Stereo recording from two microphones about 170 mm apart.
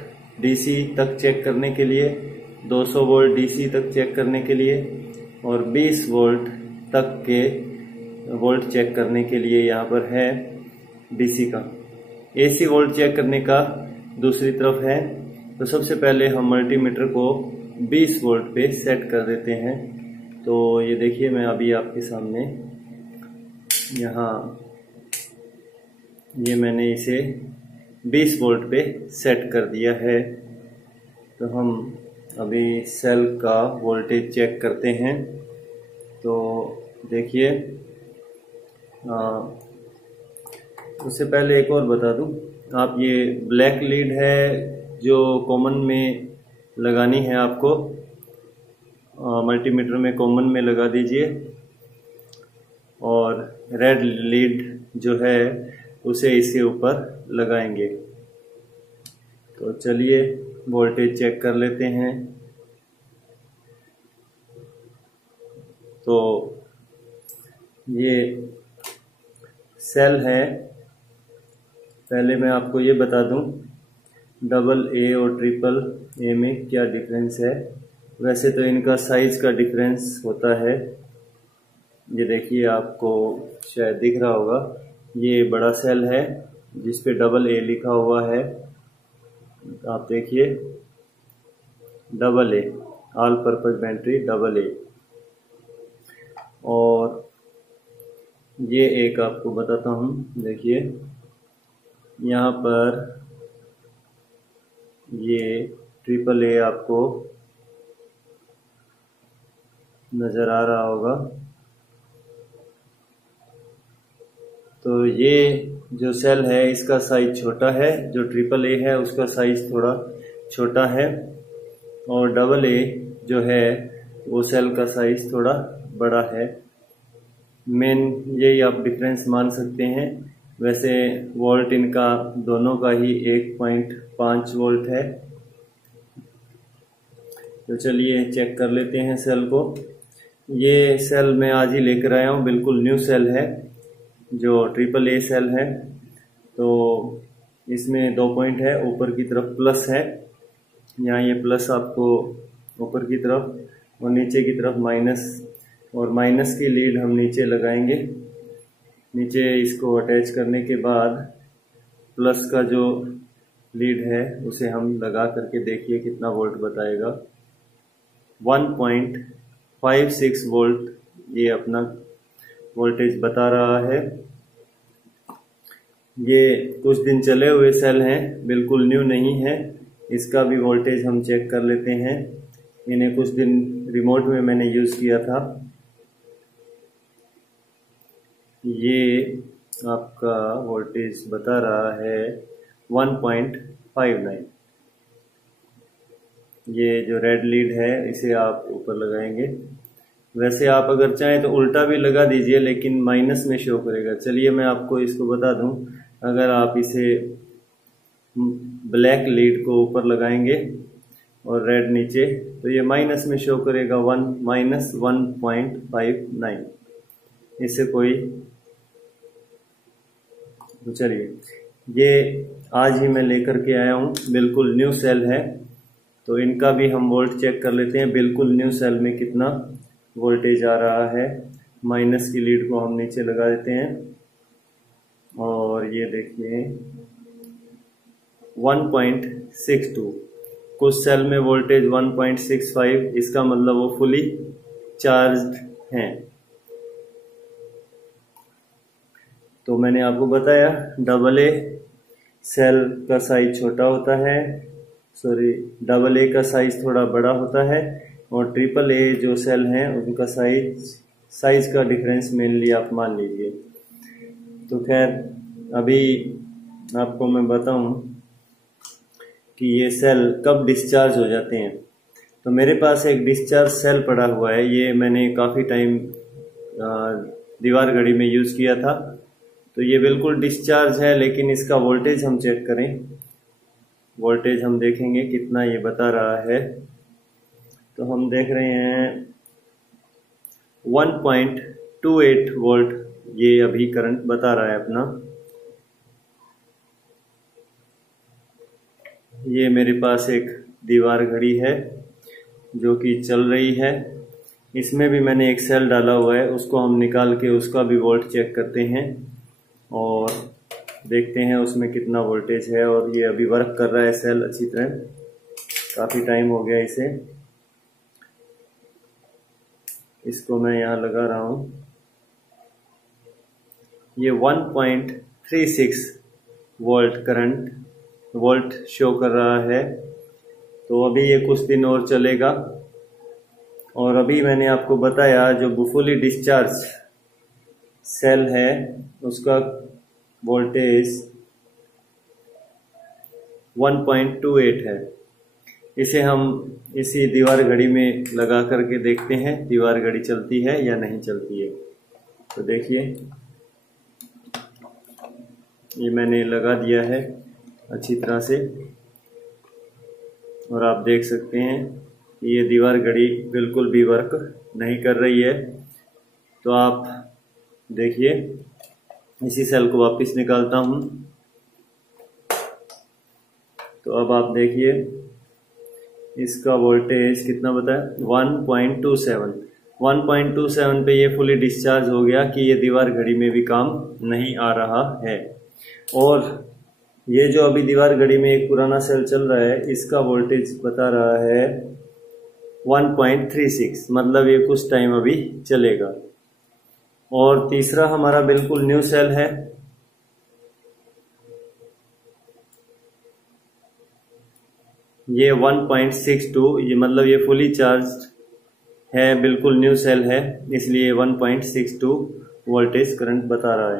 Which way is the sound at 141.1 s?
10° left (ahead or behind).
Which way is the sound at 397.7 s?
15° left (ahead or behind).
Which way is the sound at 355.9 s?
10° left (ahead or behind).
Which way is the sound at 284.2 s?
10° left (ahead or behind).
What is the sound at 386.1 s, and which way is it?
A man's voice, 15° left (ahead or behind).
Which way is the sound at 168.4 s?
10° left (ahead or behind).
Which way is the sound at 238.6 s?
10° left (ahead or behind).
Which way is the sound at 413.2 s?
15° left (ahead or behind).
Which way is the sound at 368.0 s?
5° left (ahead or behind).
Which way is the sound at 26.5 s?
10° left (ahead or behind).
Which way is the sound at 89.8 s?
10° left (ahead or behind).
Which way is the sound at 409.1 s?
5° left (ahead or behind).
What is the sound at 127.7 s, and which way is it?
Speech, 10° left (ahead or behind).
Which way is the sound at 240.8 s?
10° left (ahead or behind).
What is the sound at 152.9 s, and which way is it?
Speech, 10° left (ahead or behind).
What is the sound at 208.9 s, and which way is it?
Speech, 10° left (ahead or behind).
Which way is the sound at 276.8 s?
10° left (ahead or behind).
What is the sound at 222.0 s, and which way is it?
Speech, 15° left (ahead or behind).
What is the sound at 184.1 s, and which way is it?
Speech, 20° left (ahead or behind).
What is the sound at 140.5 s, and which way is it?
Speech, 25° left (ahead or behind).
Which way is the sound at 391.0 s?
20° left (ahead or behind).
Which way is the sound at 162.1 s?
10° left (ahead or behind).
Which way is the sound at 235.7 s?
15° left (ahead or behind).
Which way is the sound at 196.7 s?
10° left (ahead or behind).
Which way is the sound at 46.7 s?
10° left (ahead or behind).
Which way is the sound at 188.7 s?
10° left (ahead or behind).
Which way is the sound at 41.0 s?
15° left (ahead or behind).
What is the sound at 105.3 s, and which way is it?
A man's voice, 10° left (ahead or behind).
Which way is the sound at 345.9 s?
10° left (ahead or behind).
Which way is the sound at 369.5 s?
10° left (ahead or behind).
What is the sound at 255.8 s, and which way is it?
A man's voice, 20° left (ahead or behind).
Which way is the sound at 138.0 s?
30° left (ahead or behind).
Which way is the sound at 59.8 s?
20° left (ahead or behind).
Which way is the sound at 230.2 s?
20° left (ahead or behind).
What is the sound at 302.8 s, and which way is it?
Speech, 5° left (ahead or behind).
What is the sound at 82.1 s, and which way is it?
A man's voice, 20° left (ahead or behind).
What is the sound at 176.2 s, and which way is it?
A man's voice, 20° left (ahead or behind).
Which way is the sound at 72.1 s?
20° left (ahead or behind).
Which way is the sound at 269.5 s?
25° left (ahead or behind).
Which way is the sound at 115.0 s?
10° left (ahead or behind).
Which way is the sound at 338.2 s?
20° left (ahead or behind).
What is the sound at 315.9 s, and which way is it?
Speech, 15° left (ahead or behind).